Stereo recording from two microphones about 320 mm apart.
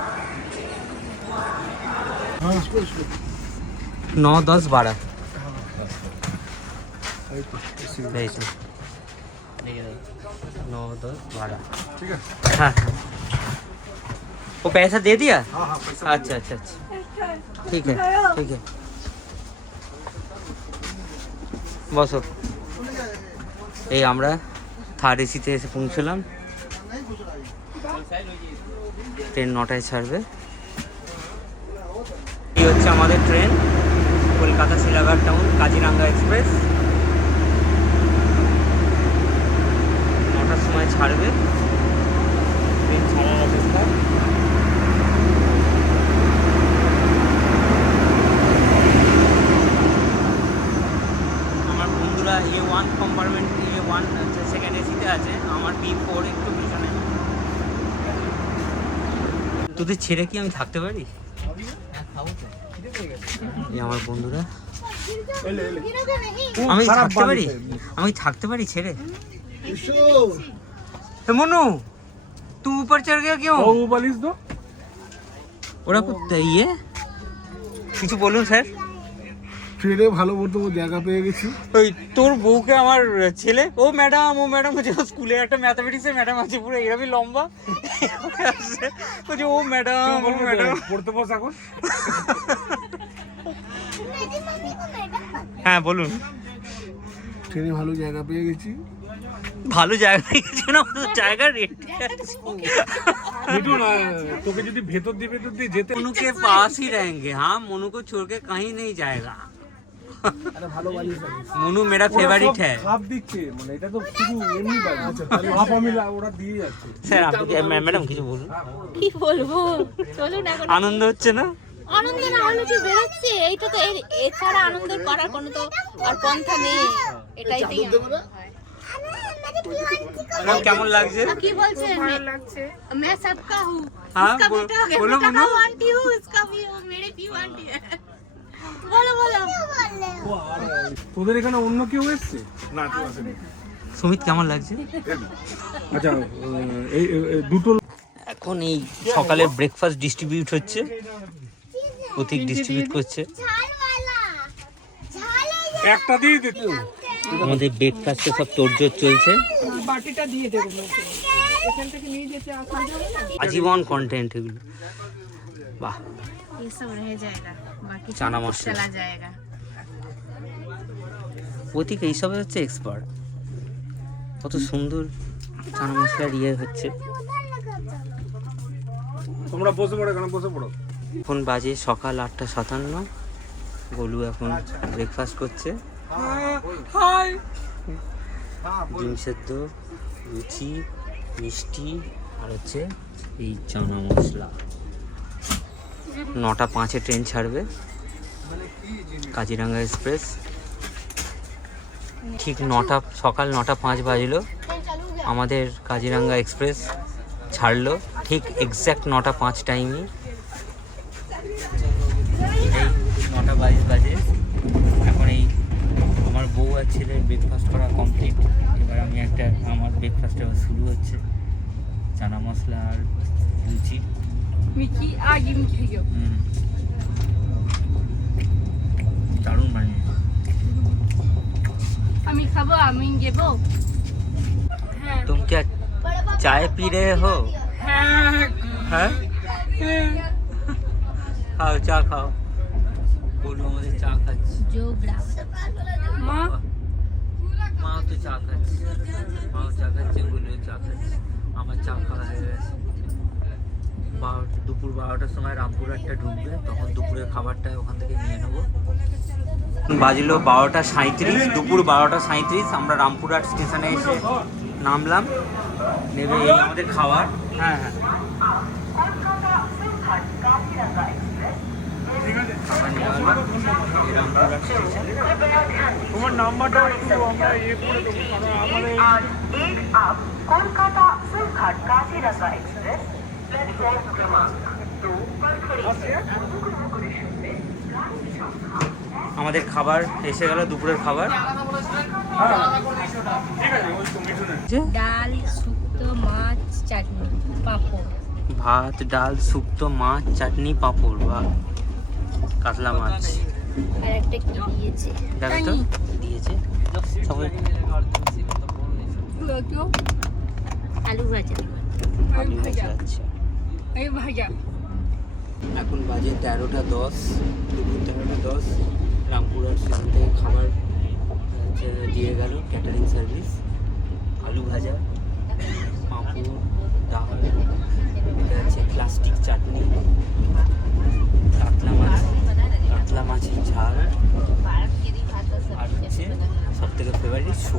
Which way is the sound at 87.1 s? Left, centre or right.
Centre.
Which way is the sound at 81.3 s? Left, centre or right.
Centre.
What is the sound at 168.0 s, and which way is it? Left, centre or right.
A child's voice, centre.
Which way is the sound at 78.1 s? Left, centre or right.
Centre.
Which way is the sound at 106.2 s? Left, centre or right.
Centre.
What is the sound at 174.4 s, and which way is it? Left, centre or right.
A child's voice, centre.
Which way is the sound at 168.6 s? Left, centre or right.
Left.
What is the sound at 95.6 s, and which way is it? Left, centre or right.
Speech, centre.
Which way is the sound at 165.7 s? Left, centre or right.
Centre.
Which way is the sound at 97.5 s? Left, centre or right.
Centre.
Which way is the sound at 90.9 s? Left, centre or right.
Left.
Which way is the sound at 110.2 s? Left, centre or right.
Centre.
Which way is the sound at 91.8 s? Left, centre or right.
Centre.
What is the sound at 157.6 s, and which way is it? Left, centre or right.
A child's voice, centre.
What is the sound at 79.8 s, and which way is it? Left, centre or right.
Speech, centre.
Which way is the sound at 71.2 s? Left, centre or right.
Centre.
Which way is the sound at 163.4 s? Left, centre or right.
Centre.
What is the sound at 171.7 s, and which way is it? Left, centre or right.
A child's voice, centre.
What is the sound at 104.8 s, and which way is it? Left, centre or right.
Speech, left.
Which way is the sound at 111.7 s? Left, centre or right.
Centre.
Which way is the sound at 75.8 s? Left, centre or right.
Centre.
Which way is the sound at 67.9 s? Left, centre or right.
Centre.